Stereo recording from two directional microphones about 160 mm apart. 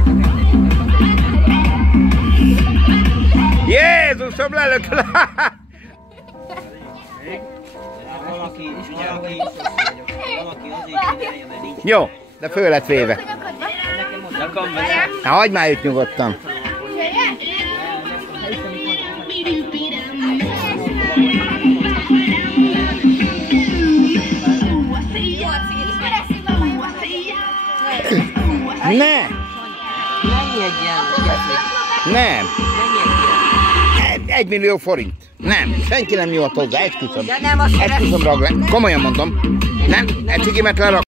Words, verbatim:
Yeah, so sopla le kala. Jó, de föl lett véve. Na, hagyd már őt nyugodtan. Ne! Nem! Egy millió forint. Nem, senki nem nyújt hozzá, egy kuszom. Egy kuszom rag le. Komolyan mondom. Nem, egy cigimet lerak.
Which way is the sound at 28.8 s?
30° right (ahead or behind).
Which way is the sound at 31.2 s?
40° left (ahead or behind).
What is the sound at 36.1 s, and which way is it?
Speech, 20° right (ahead or behind).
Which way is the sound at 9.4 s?
Centre (ahead or behind).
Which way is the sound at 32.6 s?
45° left (ahead or behind).